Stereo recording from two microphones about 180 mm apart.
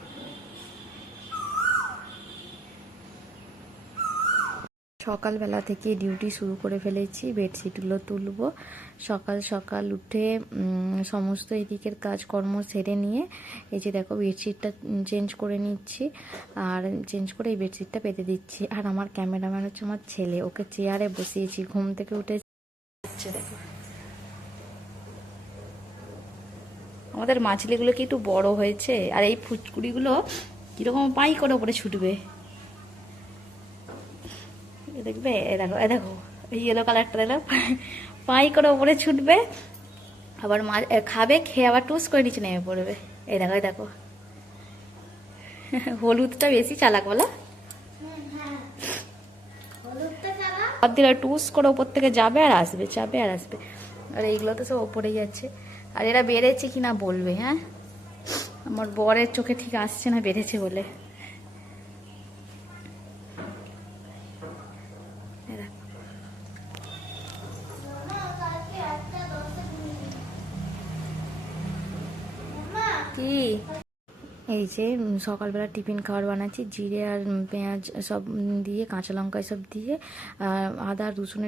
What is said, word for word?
সকালবেলা থেকে ডিউটি শুরু করে ফেলেছি, বেডশিটগুলো তুলবো। সকাল সকাল উঠে সমস্ত এদিকের কাজকর্ম সেরে নিয়ে এই যে দেখো বেডশিটটা চেঞ্জ করে নিচ্ছি, আর চেঞ্জ করে এই বেডশিটটা পেতে দিচ্ছি। আর আমার ক্যামেরাম্যান হচ্ছে আমার ছেলে, ওকে চেয়ারে বসিয়েছি, ঘুম থেকে উঠে দেখো। আমাদের মাছলিগুলো কি একটু বড় হয়েছে, আর এই ফুচকুড়িগুলো কিরকম পাই করে ওপরে ছুটবে দেখবে। এ দেখো এ দেখো এই ইয়েলো কালারটা দেখো পাই করে ওপরে ছুটবে, আবার মাছ খাবে, খেয়ে আবার টুস করে নিচে নেমে পড়বে। এই দেখো এই দেখো হলুদটা বেশি চালাক বলা, দিলে টুস করে ওপর থেকে যাবে আর আসবে, যাবে আর আসবে। আর এইগুলো তো সব ওপরেই যাচ্ছে। আর এরা বেড়েছে কিনা বলবে। হ্যাঁ, আমার বরের চোখে ঠিক আসছে না বেড়েছে বলে। কি এই যে সকালবেলা টিফিন খাবার বানাচ্ছি, জিরে আর পেঁয়াজ সব দিয়ে, কাঁচা লঙ্কা সব দিয়ে, আদা রসুনের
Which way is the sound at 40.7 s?
5° left (ahead or behind).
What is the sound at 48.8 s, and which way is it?
Sneeze, 10° left (ahead or behind).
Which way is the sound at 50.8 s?
Centre (ahead or behind).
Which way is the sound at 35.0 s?
10° left (ahead or behind).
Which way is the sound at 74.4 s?
10° right (ahead or behind).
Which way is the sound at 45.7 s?
10° left (ahead or behind).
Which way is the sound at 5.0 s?
15° right (ahead or behind).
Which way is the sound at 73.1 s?
15° left (ahead or behind).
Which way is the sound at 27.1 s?
10° left (ahead or behind).